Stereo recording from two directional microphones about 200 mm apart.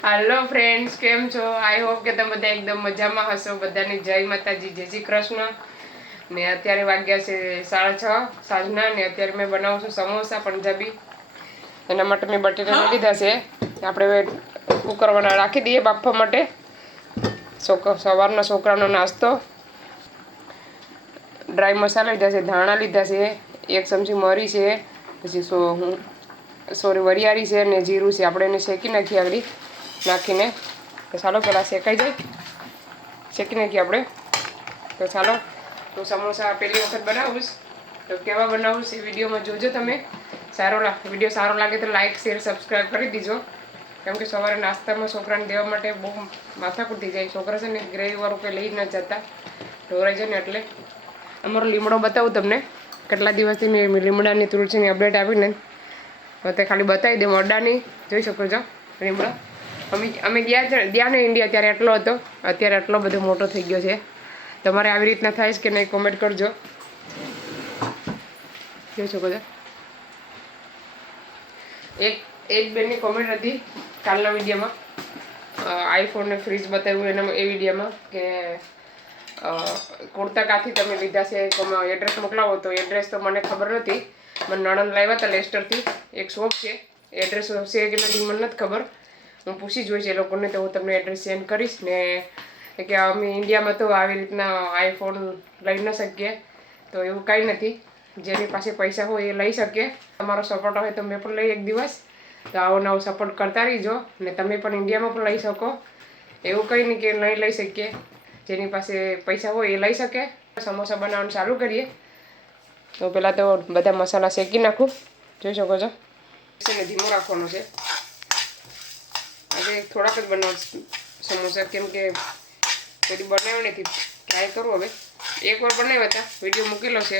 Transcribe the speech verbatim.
Hello friends, केम छो? I hope के तमे बधा एकदम मजामां हशो। बधाने जय माताजी, जय श्री कृष्ण। ने अत्यारे वाग्या छे साढ़े छ साँजना ने अत्यारे मैं बनावुं छुं समोसा पंजाबी। एना माटे मैं बटेटा लीधा छे, आपणे कुकरमां राखी दीए बाफवा माटे। सवारना छोकरानो नास्तो। ड्राय मसाला लीधा छे, धाणा लीधा छे, एक चमची मरी छे, पछी सो सॉरी वरियाળી છે ને જીરું છે। આપણે એને શેકી નાખીએ આગળ નાખીને। તો ચાલો પહેલાં શેકાઈ જાય, શેકી નાખીએ આપણે। તો ચાલો, તો સમોસા પહેલી વખત બનાવું તો કેવા બનાવું એ વિડીયોમાં જોજો તમે। સારો વિડીયો સારો લાગે તો લાઇક શેર સબસ્ક્રાઈબ કરી દીજો, કેમ કે સવારે નાસ્તામાં છોકરાને દેવા માટે બહુ માથાકૂટ થઈ જાય। છોકરા છે ને ગ્રેવીવાળું કંઈ લઈ ન જતા, ઢોરાઈ જાય ને એટલે। અમારો લીમડો બતાવું તમને, કેટલા દિવસથી મેં લીમડાની તુલસીની અપડેટ આપીને तो खाली बताई दे। अड्डानी જોઈ શકો છો લીમડો। અમે અમે ગયા ગયા ને ઇન્ડિયા ત્યારે એટલો હતો, અત્યારે એટલો બધો મોટો થઈ ગયો છે। તમારે આવી રીતના થાય છે કે નહીં કોમેન્ટ કરજો। જોઈ શકો છો। એક એક બેનની કોમેન્ટ હતી કાલના વિડીયોમાં, આઈફોન ને ફ્રીજ બતાવ્યું એના એ વિડીયોમાં કે કુર્તા કાથી તમે લીધા છે, એડ્રેસ મોકલાવો। તો એડ્રેસ તો મને ખબર નથી, મને નણંદ લાવ્યા હતા લેસ્ટરથી, એક શોપ છે, એડ્રેસ છે કે નથી મને નથી ખબર, હું પૂછી જોઈશ એ લોકોને તો હું તમને એડ્રેસ સેન્ડ કરીશ ને। કે અમે ઇન્ડિયામાં તો આવી રીતના આઈફોન લઈ ન શકીએ, તો એવું કાંઈ નથી, જેની પાસે પૈસા હોય એ લઈ શકે। તમારો સપોર્ટ હોય તો મેં પણ લઈ એક દિવસ, તો આવો નવો સપોર્ટ કરતા રહીજો ને તમે પણ ઇન્ડિયામાં પણ લઈ શકો। એવું કંઈ નહીં કે નહીં લઈ શકીએ, જેની પાસે પૈસા હોય એ લઈ શકે। સમોસા બનાવવાનું ચાલુ કરીએ। તો પહેલાં તો બધા મસાલા શેકી નાખું, જોઈ શકો છો। એને ધીમો રાખવાનો છે, આજે થોડાક જ બનાવ સમોસા, કેમ કે કોઈ બનાવ્યો નથી, ટ્રાય કરું હવે। એકવાર બનાવ્યા હતા, વિડીયો મૂકેલો છે,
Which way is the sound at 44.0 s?
10° left (ahead or behind).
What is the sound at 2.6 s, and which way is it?
Speech, centre (ahead or behind).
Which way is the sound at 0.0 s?
10° right (ahead or behind).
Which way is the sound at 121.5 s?
55° left (ahead or behind).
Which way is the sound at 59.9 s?
Centre (ahead or behind).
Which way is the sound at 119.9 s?
50° left (ahead or behind).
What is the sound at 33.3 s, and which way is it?
A woman's voice, 5° right (ahead or behind).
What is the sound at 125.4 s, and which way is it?
Speech, 50° left (ahead or behind).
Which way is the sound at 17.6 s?
Centre (ahead or behind).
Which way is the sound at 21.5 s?
5° right (ahead or behind).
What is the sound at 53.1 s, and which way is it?
A woman's voice, 20° left (ahead or behind).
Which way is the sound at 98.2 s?
Centre (ahead or behind).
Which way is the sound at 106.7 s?
5° left (ahead or behind).